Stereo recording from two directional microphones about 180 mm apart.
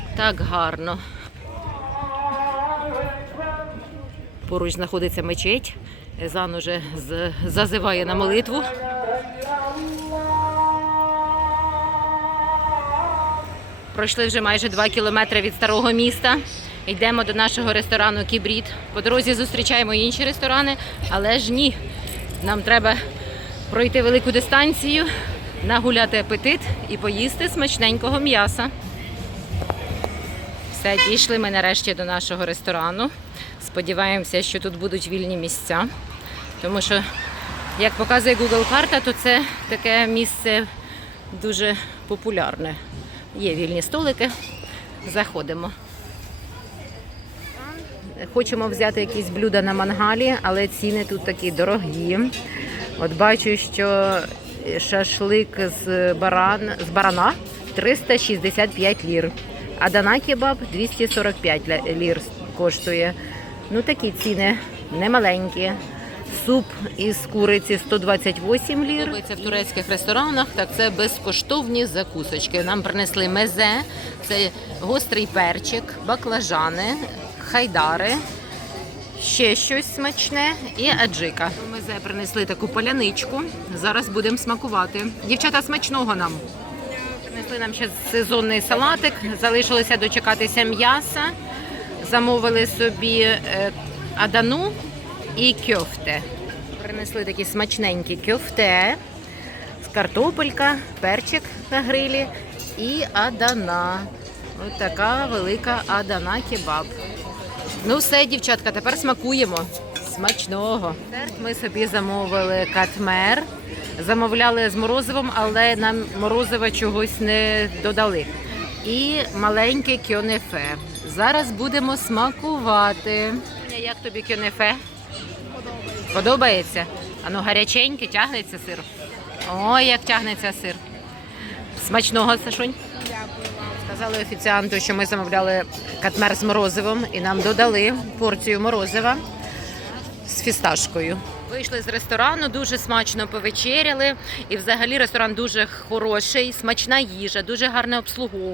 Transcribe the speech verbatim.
Так гарно. Поруч знаходиться мечеть. Езан уже зазиває на молитву. Пройшли вже майже два кілометри від старого міста. Йдемо до нашого ресторану «Кібріт». По дорозі зустрічаємо інші ресторани, але ж ні. Нам треба пройти велику дистанцію, нагуляти апетит і поїсти смачненького м'яса. Все, дійшли ми нарешті до нашого ресторану. Сподіваємося, що тут будуть вільні місця. Тому що, як показує Google карта, то це таке місце дуже популярне. Є вільні столики. Заходимо. Хочемо взяти якісь блюда на мангалі, але ціни тут такі дорогі. От бачу, що шашлик з, баран, з барана триста шістдесят п'ять лір, а дана-кебаб двісті сорок п'ять лір коштує. Ну такі ціни немаленькі. Суп із куриці сто двадцять вісім лір. Це в турецьких ресторанах, так це безкоштовні закусочки. Нам принесли мезе, це гострий перчик, баклажани, хайдари, ще щось смачне і аджика. Мезе принесли таку поляничку, зараз будемо смакувати. Дівчата, смачного нам! Принесли нам ще сезонний салатик, залишилося дочекатися м'яса, замовили собі адану і кьофте. Принесли такі смачненькі кьофте, картопелька, перчик на грилі і адана. Ось така велика адана-кебаб. Ну все, дівчатка, тепер смакуємо. Смачного. Ми собі замовили катмер. Замовляли з морозивом, але нам морозива чогось не додали. І маленьке кьонефе. Зараз будемо смакувати. Як тобі кьонефе? Подобається. Подобається? А ну гаряченький, тягнеться сир. Ой, як тягнеться сир. Смачного, Сашунь. Дякую вам. Сказали офіціанту, що ми замовляли катмер з морозивом і нам додали порцію морозива з фісташкою. Вийшли з ресторану, дуже смачно повечеряли. І взагалі ресторан дуже хороший, смачна їжа, дуже гарне обслуговування.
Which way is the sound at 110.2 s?
30° left (ahead or behind).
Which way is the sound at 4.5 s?
10° right (ahead or behind).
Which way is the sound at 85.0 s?
5° left (ahead or behind).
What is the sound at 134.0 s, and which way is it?
Speech, centre (ahead or behind).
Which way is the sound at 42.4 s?
15° right (ahead or behind).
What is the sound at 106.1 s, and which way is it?
Speech, 15° left (ahead or behind).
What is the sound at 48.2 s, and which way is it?
Speech, 15° left (ahead or behind).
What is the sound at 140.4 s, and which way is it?
Speech, centre (ahead or behind).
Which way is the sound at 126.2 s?
15° left (ahead or behind).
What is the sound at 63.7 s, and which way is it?
Speech, 10° left (ahead or behind).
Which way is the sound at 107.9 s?
25° left (ahead or behind).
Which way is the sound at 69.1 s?
30° left (ahead or behind).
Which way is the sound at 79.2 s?
10° left (ahead or behind).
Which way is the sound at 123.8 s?
10° left (ahead or behind).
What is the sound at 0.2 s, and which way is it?
Speech, centre (ahead or behind).